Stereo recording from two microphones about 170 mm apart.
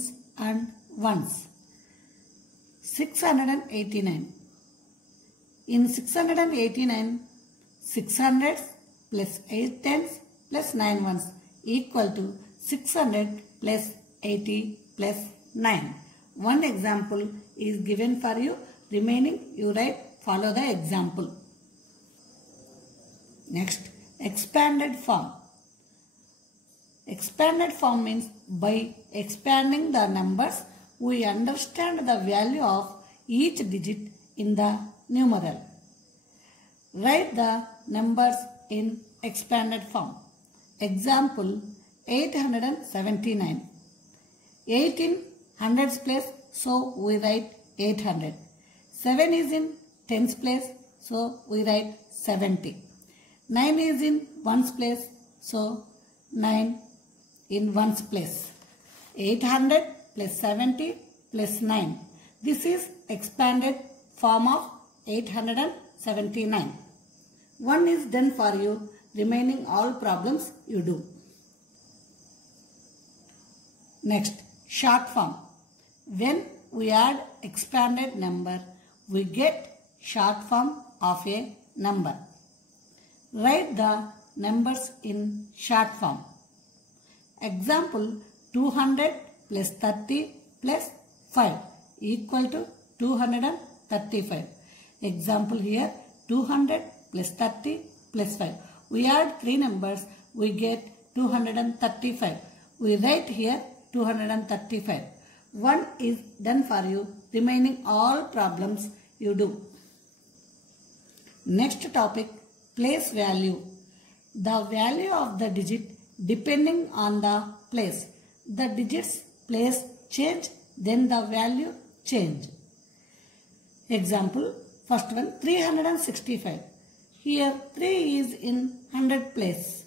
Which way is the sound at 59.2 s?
45° left (ahead or behind).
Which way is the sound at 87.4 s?
50° left (ahead or behind).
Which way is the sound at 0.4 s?
50° left (ahead or behind).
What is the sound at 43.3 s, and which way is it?
A woman's voice, 50° left (ahead or behind).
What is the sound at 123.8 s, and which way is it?
A woman's voice, 45° left (ahead or behind).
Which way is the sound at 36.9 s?
45° left (ahead or behind).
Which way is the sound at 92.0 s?
50° left (ahead or behind).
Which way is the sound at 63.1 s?
50° left (ahead or behind).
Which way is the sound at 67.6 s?
60° left (ahead or behind).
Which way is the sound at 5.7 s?
50° left (ahead or behind).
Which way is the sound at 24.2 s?
45° left (ahead or behind).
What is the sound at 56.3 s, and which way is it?
A woman's voice, 50° left (ahead or behind).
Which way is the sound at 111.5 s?
45° left (ahead or behind).